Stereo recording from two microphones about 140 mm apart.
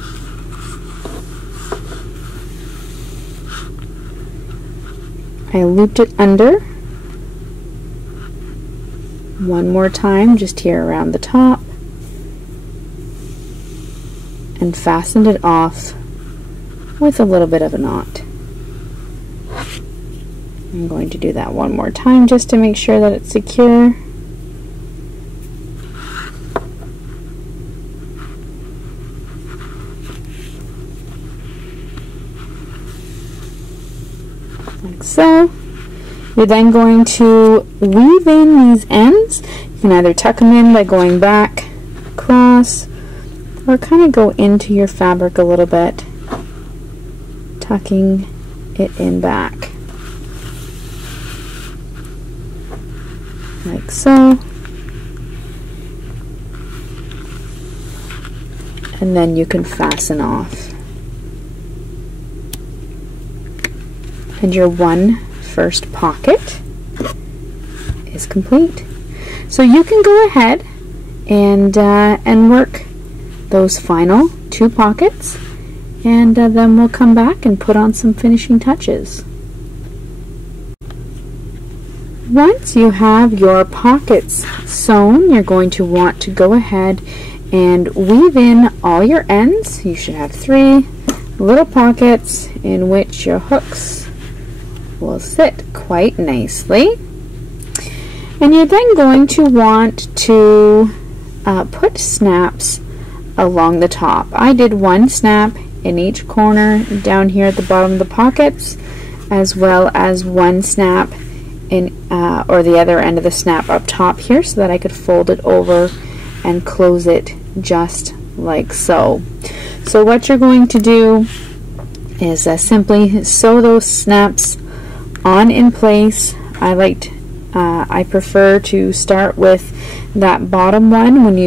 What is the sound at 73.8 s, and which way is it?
Speech, 15° right (ahead or behind).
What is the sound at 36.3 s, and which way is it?
Speech, 20° right (ahead or behind).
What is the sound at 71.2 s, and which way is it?
A woman's voice, centre (ahead or behind).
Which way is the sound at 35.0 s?
Centre (ahead or behind).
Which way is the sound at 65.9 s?
10° right (ahead or behind).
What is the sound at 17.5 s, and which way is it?
Speech, 25° right (ahead or behind).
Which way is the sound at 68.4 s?
5° right (ahead or behind).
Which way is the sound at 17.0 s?
10° right (ahead or behind).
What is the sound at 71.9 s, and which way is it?
Speech, 20° right (ahead or behind).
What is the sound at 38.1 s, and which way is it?
A woman's voice, 5° left (ahead or behind).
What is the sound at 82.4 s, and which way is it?
A woman's voice, 10° right (ahead or behind).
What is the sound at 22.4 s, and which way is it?
A woman's voice, centre (ahead or behind).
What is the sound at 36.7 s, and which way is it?
A woman's voice, 10° right (ahead or behind).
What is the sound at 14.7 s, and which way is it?
Speech, 25° right (ahead or behind).